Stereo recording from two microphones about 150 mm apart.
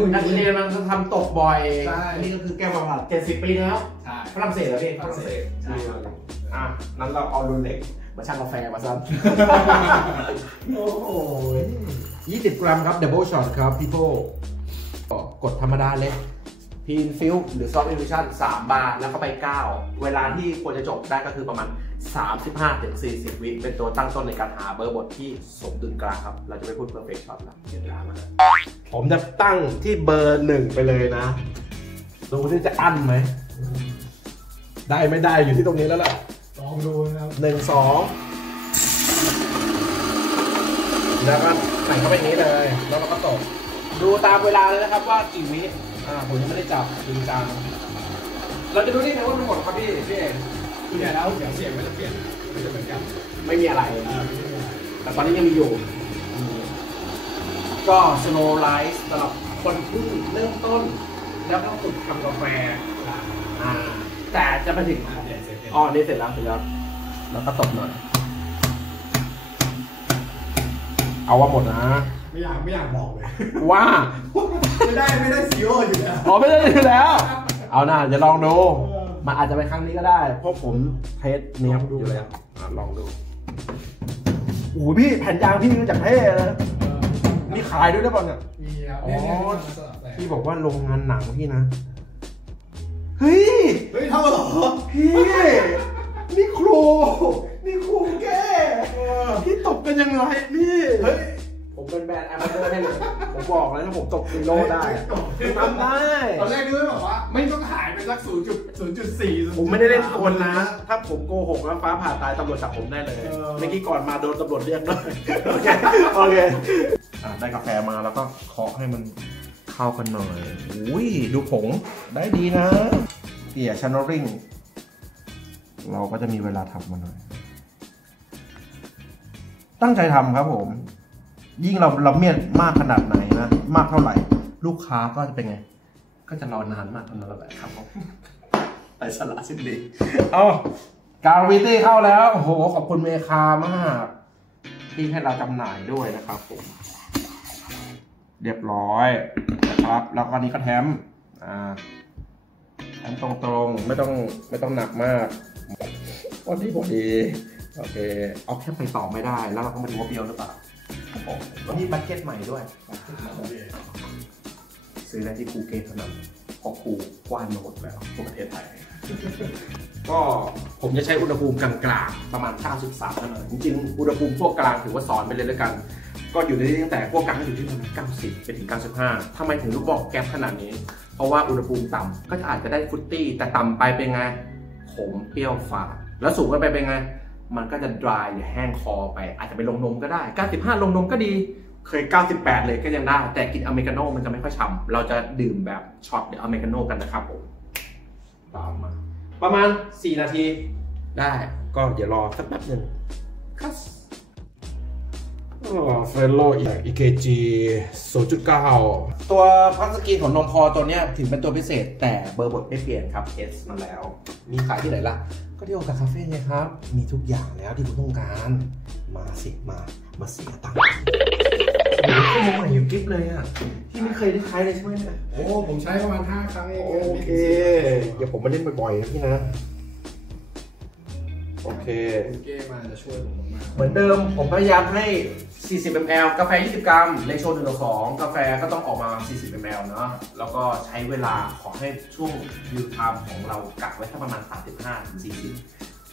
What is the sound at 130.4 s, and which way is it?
Speech, centre (ahead or behind).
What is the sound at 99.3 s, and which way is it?
A man's voice, centre (ahead or behind).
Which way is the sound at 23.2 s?
10° right (ahead or behind).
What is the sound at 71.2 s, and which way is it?
Speech, centre (ahead or behind).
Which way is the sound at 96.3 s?
Centre (ahead or behind).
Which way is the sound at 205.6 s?
Centre (ahead or behind).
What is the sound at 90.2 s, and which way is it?
Speech, 5° left (ahead or behind).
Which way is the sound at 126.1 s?
5° right (ahead or behind).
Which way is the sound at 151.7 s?
Centre (ahead or behind).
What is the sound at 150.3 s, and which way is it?
Speech, 25° right (ahead or behind).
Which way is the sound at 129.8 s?
15° right (ahead or behind).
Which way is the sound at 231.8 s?
Centre (ahead or behind).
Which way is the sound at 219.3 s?
Centre (ahead or behind).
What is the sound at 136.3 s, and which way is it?
Speech, centre (ahead or behind).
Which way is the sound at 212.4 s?
25° right (ahead or behind).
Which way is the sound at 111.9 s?
5° left (ahead or behind).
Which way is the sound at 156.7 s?
Centre (ahead or behind).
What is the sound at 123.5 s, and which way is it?
Speech, 20° right (ahead or behind).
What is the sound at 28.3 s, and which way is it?
Boing, centre (ahead or behind).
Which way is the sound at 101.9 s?
Centre (ahead or behind).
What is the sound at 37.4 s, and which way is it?
Speech, 45° left (ahead or behind).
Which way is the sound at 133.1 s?
20° right (ahead or behind).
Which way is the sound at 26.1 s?
5° left (ahead or behind).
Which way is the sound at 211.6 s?
Centre (ahead or behind).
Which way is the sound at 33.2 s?
Centre (ahead or behind).